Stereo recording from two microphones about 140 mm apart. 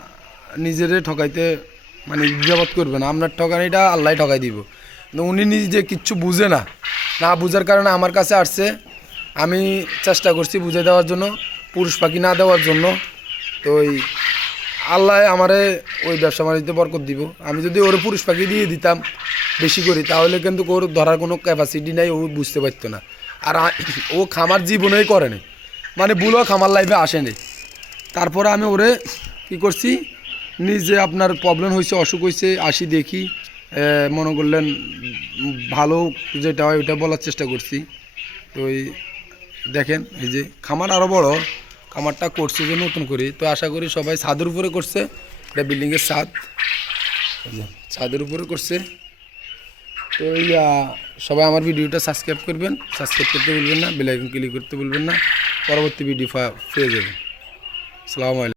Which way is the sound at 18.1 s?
10° right (ahead or behind).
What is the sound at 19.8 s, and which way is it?
A man's voice, centre (ahead or behind).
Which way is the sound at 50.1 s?
90° right.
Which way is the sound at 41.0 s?
Centre (ahead or behind).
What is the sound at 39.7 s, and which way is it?
Speech, 10° right (ahead or behind).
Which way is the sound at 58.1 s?
Centre (ahead or behind).